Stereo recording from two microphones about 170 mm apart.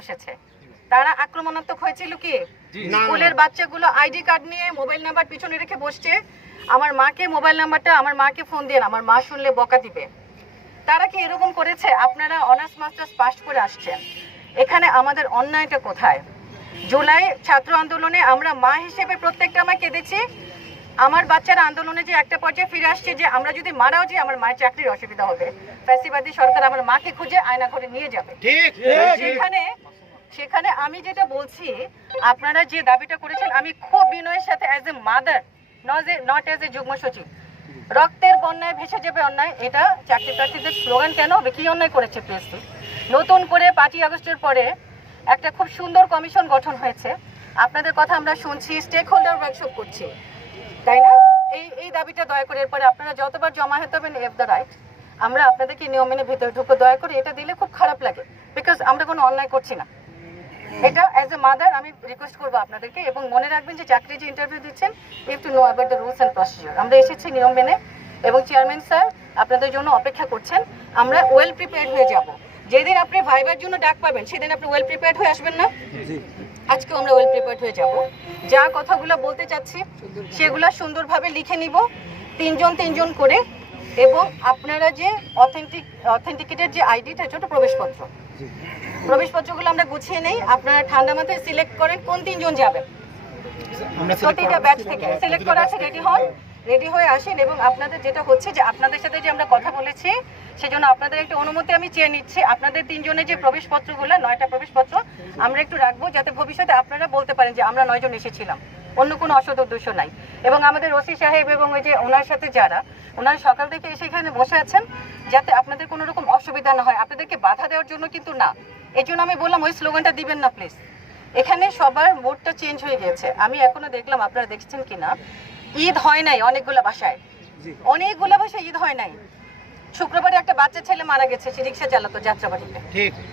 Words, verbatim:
এসেছে। তারা আক্রমণাত্মক হয়েছিল কি? স্কুলের বাচ্চাগুলো আইডি কার্ড নিয়ে মোবাইল নাম্বার পিছনে রেখে বসছে, আমার মাকে মোবাইল নাম্বারটা আমার মাকে ফোন দেন, আমার মা শুনলে বকা দিবে। তারা কি এরকম করেছে? আপনারা অনার্স মাস্টার্স পাস করে আসছেন, এখানে আমাদের অন্যায়টা কোথায়? জুলাই ছাত্র আন্দোলনে আমরা মা হিসেবে প্রত্যেকটা আমরা কেঁদেছি। আমার বাচ্চারা আন্দোলনে যে একটা পর্যায়ে ফিরে আসছে যে আমরা যদি মারাও যাই আমার মায়ের চাকরির অসুবিধা হবে, ফ্যাসিবাদী সরকার আমার মাকে খুঁজে আয়না ঘরে নিয়ে যাবে। সেখানে সেখানে আমি যেটা বলছি, আপনারা যে দাবিটা করেছেন আমি খুব বিনয়ের সাথে as a mother, not a not as a যুগ্ম সচিব, রক্তের বন্যায় ভেসে যাবে অন্যায়, এটা চাকরি প্রার্থীদের স্লোগান কেন হবে? কি অন্যায় করেছে পিএসসি? নতুন করে পাঁচই আগস্টের পরে একটা খুব সুন্দর কমিশন গঠন হয়েছে, আপনাদের কথা আমরা শুনছি, স্টেক হোল্ডার ওয়ার্কশপ করছি, তাই না? এই এই দাবিটা দয়া করে এরপরে আপনারা যতবার জমা হতে হবেন এফ দ্য রাইট, আমরা আপনাদেরকে নিয়ম মেনে ভেতরে ঢুকে দয়া করে এটা দিলে খুব খারাপ লাগে, বিকজ আমরা কোনো অন্যায় করছি না। এটা অ্যাজ এ মাদার আমি রিকোয়েস্ট করবো আপনাদেরকে, এবং মনে রাখবেন যে চাকরি যে ইন্টারভিউ দিচ্ছেন you to know about the rules and procedure. আমরা এসেছি নিয়ম মেনে, এবং চেয়ারম্যান স্যার আপনাদের জন্য অপেক্ষা করছেন, আমরা ওয়েল প্রিপেয়ার্ড হয়ে যাব। যেদিন আপনি ভাইবার জন্য ডাক পাবেন সেদিন আপনি ওয়েল প্রিপেয়ার্ড হয়ে আসবেন না? আজকেও আমরা ওয়েল প্রিপেয়ার্ড হয়ে যাব। যা কথাগুলো বলতে চাচ্ছি সেগুলো সুন্দরভাবে লিখে নিব তিনজন তিনজন করে, এবং আপনারা যে অথেন্টিক অথেন্টিকেটের যে আইডিটা ছোট প্রবেশপত্র, প্রবেশপত্রগুলো আমরা গুছিয়ে নেই, আপনারা ঠান্ডা মাথায় সিলেক্ট করেন কোন তিনজন যাবেন, প্রতিটা ব্যাচ থেকে সিলেক্ট করা আছে, রেডি হন, রেডি হয়ে আসেন। এবং আপনাদের যেটা হচ্ছে যে আপনাদের সাথে যে আমরা কথা বলেছি সেজন্য আপনাদের একটা অনুমতি আমি চেয়ে নিচ্ছি, আপনাদের তিনজনের যে প্রবেশপত্রগুলো, নয়টা প্রবেশপত্র আমরা একটু রাখবো, যাতে ভবিষ্যতে আপনারা বলতে পারেন যে আমরা নয়জন এসেছিলাম, অন্য কোনো অসৎ উদ্দেশ্য নাই। এবং আমাদের ওসি সাহেব এবং ওই যে ওনার সাথে যারা, ওনারা সকাল থেকে এসে এখানে বসে আছেন, যাতে আপনাদের কোনো রকম অসুবিধা না হয়, আপনাদেরকে বাধা দেওয়ার জন্য কিন্তু না। এই জন্য আমি বললাম ওই স্লোগানটা দিবেন না প্লিজ। এখানে সবার মোডটা চেঞ্জ হয়ে গেছে, আমি এখনো দেখলাম, আপনারা দেখছেন কিনা, ঈদ হয় নাই অনেকগুলো বাসায়, অনেকগুলো বাসায় ঈদ হয় নাই। শুক্রবারে একটা বাচ্চা ছেলে মারা গেছে, সে রিক্সা চালাতো যাত্রাবাড়িতে।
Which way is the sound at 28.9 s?
40° right (ahead or behind).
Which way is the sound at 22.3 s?
10° right (ahead or behind).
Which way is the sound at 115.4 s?
20° right (ahead or behind).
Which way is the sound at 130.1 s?
5° right (ahead or behind).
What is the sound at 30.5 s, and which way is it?
Speech, 10° right (ahead or behind).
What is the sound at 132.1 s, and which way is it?
Speech, 20° right (ahead or behind).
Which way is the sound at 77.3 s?
10° right (ahead or behind).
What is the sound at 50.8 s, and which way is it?
Speech, 10° right (ahead or behind).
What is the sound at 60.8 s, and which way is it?
Speech, 15° right (ahead or behind).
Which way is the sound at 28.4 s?
60° right (ahead or behind).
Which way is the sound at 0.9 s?
5° right (ahead or behind).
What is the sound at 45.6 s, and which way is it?
Speech, 5° right (ahead or behind).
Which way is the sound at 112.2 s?
15° right (ahead or behind).